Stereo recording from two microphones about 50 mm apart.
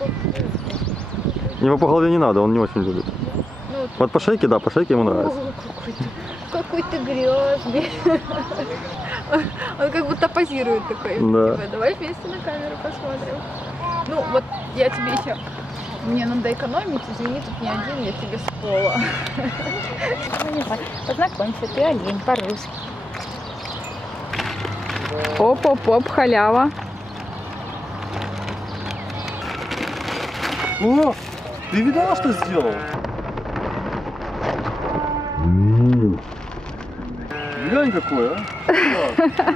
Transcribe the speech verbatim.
Ему по голове не надо, он не очень любит. Ну, вот по шейке, да, по шейке ему нравится. Какой ты грязный. Он как будто позирует такой. Да. Типа, давай вместе на камеру посмотрим. Ну, вот я тебе еще... Мне надо экономить, извини, тут не один, я тебе с пола. Познакомься, ты олень по-русски. Оп-оп-оп, халява. О, ты видала, что сделал? Глянь какой, а?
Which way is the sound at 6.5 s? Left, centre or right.
Centre.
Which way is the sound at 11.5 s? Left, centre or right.
Centre.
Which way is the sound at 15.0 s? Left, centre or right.
Right.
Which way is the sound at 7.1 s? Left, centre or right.
Right.